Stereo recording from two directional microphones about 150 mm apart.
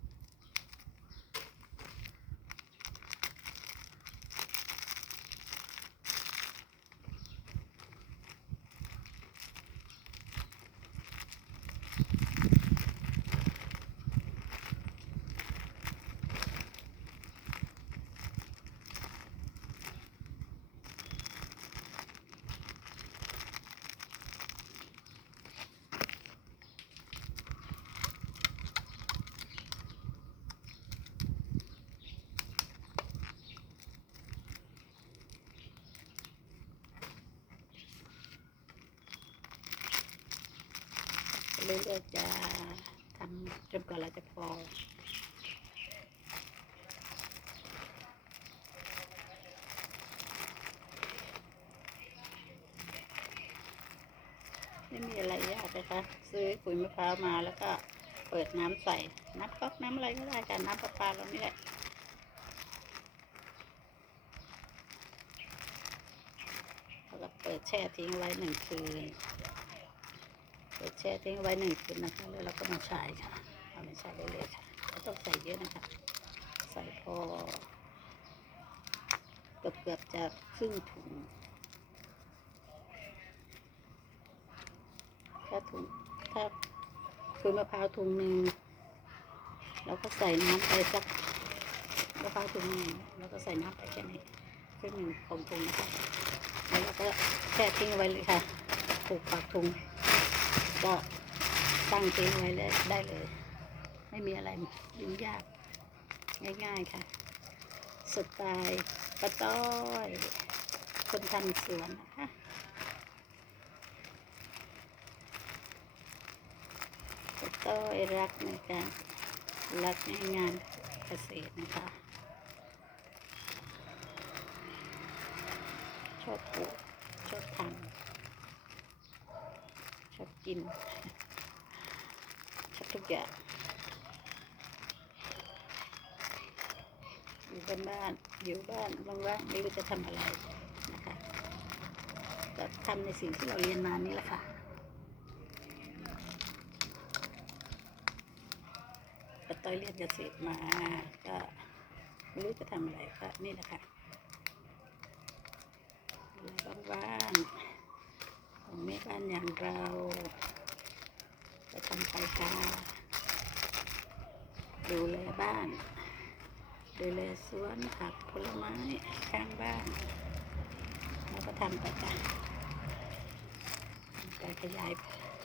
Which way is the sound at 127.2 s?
10° right (ahead or behind).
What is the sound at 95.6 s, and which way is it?
Speech, 55° right (ahead or behind).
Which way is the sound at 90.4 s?
Centre (ahead or behind).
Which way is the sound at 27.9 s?
40° right (ahead or behind).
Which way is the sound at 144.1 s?
50° right (ahead or behind).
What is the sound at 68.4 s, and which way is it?
Speech, 10° right (ahead or behind).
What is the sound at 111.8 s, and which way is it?
Speech, 40° right (ahead or behind).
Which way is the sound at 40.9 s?
25° right (ahead or behind).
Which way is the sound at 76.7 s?
10° left (ahead or behind).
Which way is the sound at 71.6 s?
20° right (ahead or behind).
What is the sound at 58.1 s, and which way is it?
Speech, 10° left (ahead or behind).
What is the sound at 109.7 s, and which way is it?
Crumpling, 25° right (ahead or behind).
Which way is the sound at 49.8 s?
10° right (ahead or behind).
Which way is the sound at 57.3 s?
45° right (ahead or behind).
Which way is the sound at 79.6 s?
10° left (ahead or behind).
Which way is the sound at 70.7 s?
15° right (ahead or behind).